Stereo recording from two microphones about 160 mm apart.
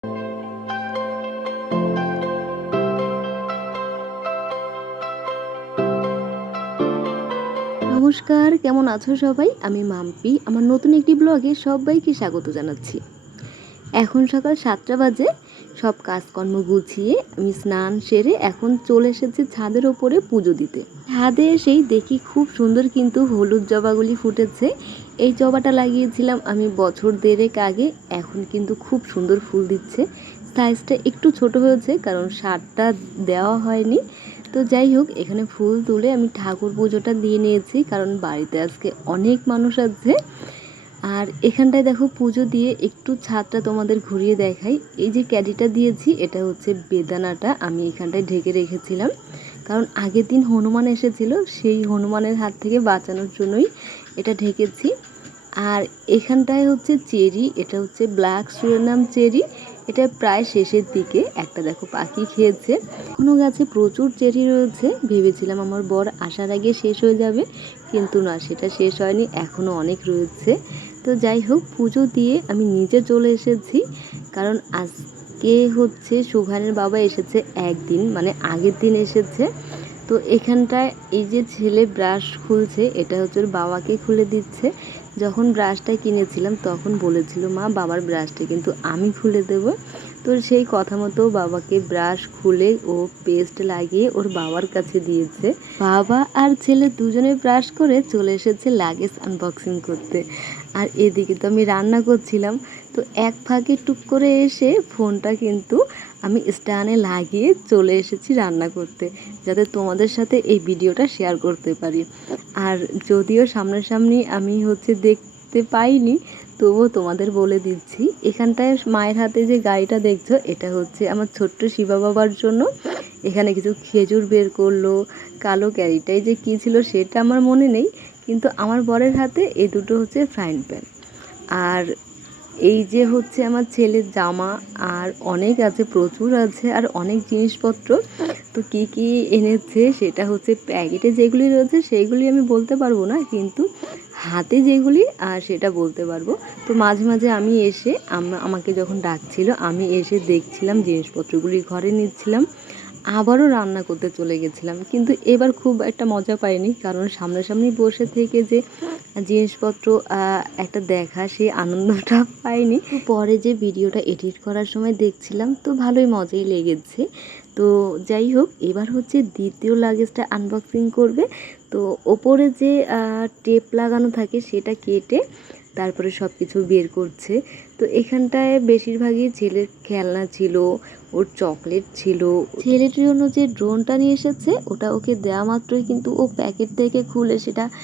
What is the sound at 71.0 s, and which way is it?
Speech, 20° right (ahead or behind).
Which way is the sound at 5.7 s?
Centre (ahead or behind).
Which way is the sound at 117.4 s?
20° right (ahead or behind).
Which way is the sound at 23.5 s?
25° right (ahead or behind).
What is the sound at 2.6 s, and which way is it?
Music, centre (ahead or behind).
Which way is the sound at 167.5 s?
15° right (ahead or behind).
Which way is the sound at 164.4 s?
25° right (ahead or behind).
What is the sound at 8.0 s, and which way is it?
A woman's voice, 30° right (ahead or behind).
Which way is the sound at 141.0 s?
20° right (ahead or behind).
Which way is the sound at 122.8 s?
5° right (ahead or behind).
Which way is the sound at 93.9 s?
15° right (ahead or behind).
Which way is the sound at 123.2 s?
15° right (ahead or behind).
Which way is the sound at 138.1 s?
10° right (ahead or behind).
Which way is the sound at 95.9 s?
30° right (ahead or behind).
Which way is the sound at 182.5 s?
30° right (ahead or behind).